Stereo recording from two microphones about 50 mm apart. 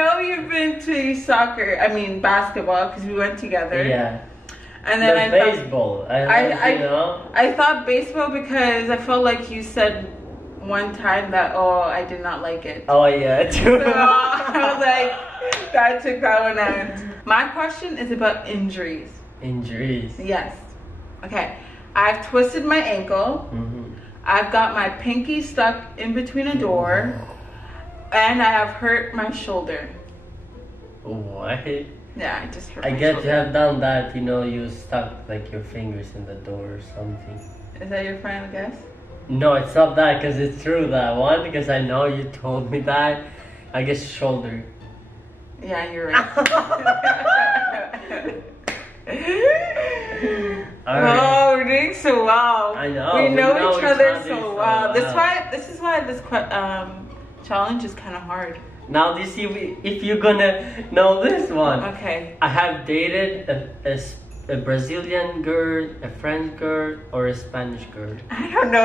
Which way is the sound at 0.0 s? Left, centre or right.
Centre.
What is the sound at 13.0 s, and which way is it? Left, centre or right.
A woman's voice, centre.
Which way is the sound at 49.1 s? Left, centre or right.
Centre.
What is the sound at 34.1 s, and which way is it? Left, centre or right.
A woman's voice, centre.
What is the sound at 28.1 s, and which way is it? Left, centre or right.
Speech, centre.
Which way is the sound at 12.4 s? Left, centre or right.
Centre.